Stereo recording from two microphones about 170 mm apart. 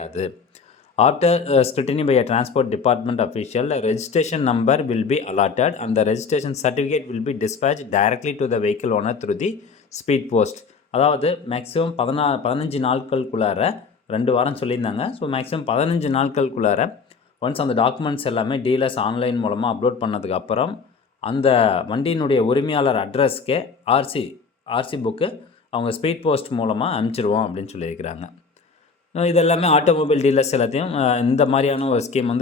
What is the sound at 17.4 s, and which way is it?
Speech, 30° left (ahead or behind).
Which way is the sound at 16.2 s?
40° left (ahead or behind).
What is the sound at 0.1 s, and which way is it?
Speech, 40° left (ahead or behind).